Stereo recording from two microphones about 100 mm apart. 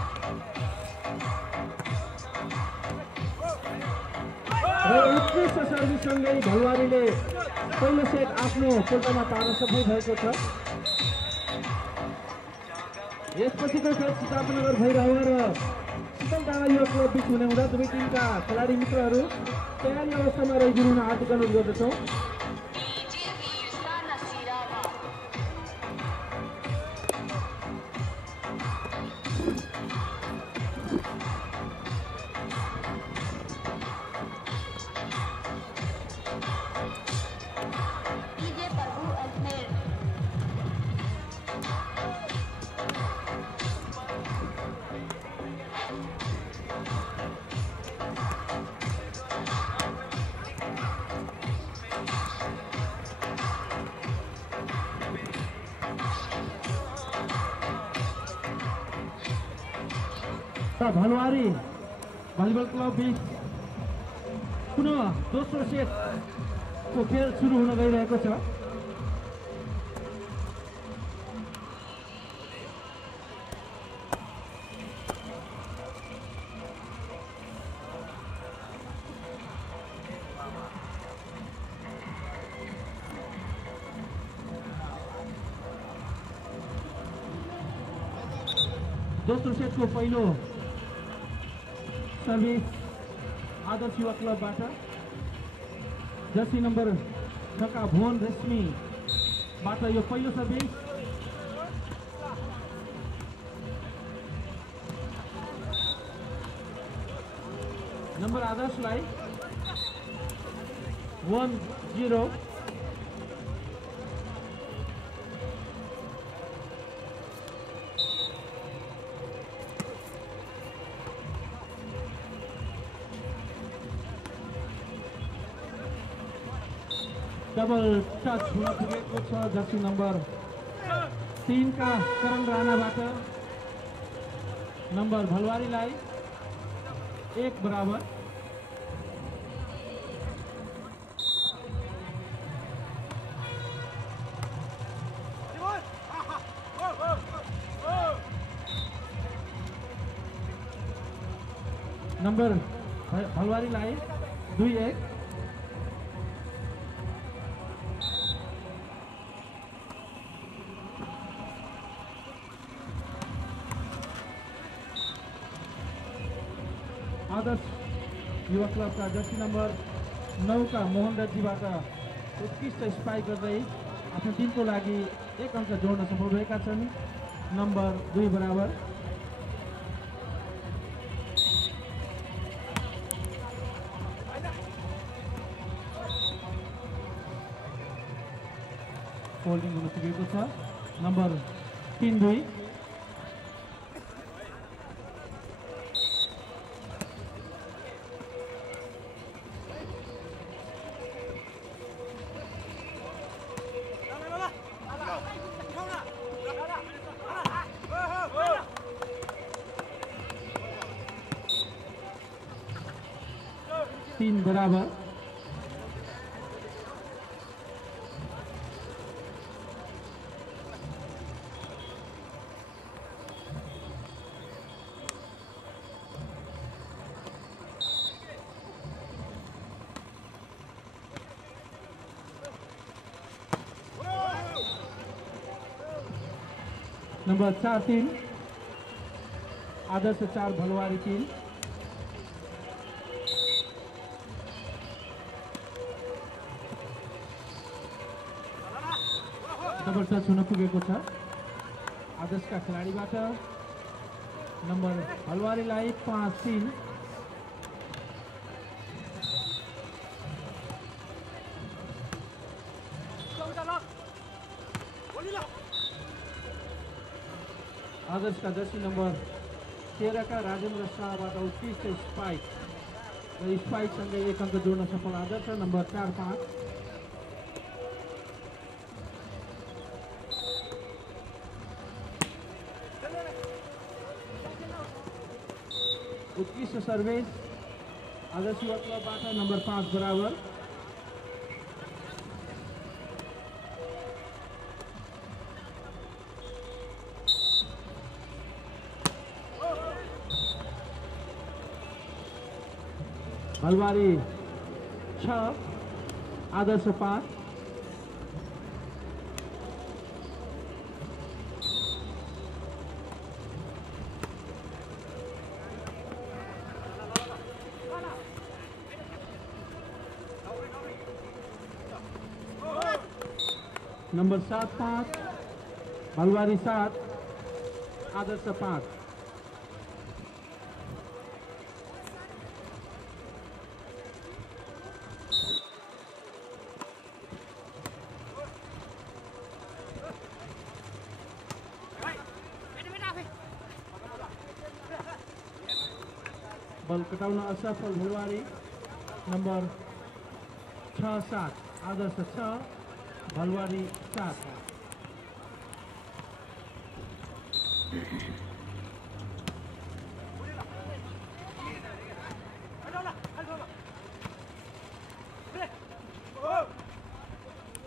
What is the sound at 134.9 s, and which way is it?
Speech, centre (ahead or behind).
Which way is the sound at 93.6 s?
15° left (ahead or behind).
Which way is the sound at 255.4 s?
Centre (ahead or behind).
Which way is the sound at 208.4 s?
Centre (ahead or behind).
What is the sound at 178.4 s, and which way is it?
Speech, 20° left (ahead or behind).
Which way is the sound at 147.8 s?
25° left (ahead or behind).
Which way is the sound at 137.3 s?
5° right (ahead or behind).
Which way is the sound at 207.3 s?
Centre (ahead or behind).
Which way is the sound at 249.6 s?
5° left (ahead or behind).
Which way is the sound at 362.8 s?
15° left (ahead or behind).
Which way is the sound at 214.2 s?
5° left (ahead or behind).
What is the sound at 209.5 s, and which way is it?
Music, 5° left (ahead or behind).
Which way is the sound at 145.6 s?
Centre (ahead or behind).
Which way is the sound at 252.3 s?
Centre (ahead or behind).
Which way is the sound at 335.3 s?
Centre (ahead or behind).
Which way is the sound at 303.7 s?
5° left (ahead or behind).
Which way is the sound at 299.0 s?
25° right (ahead or behind).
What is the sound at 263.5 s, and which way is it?
Vehicle, centre (ahead or behind).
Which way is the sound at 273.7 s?
5° right (ahead or behind).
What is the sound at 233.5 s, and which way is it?
Vehicle, 5° left (ahead or behind).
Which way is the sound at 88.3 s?
5° left (ahead or behind).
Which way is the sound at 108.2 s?
5° left (ahead or behind).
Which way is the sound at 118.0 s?
50° right (ahead or behind).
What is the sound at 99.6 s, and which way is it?
Speech, 20° left (ahead or behind).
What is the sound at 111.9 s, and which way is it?
Speech, centre (ahead or behind).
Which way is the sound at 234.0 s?
15° left (ahead or behind).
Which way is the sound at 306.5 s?
Centre (ahead or behind).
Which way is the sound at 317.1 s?
15° right (ahead or behind).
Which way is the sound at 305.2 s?
Centre (ahead or behind).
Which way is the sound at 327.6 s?
5° right (ahead or behind).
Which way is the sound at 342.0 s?
15° left (ahead or behind).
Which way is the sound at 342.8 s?
15° left (ahead or behind).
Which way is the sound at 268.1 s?
Centre (ahead or behind).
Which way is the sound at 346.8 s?
5° right (ahead or behind).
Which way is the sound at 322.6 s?
10° left (ahead or behind).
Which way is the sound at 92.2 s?
15° left (ahead or behind).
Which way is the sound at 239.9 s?
Centre (ahead or behind).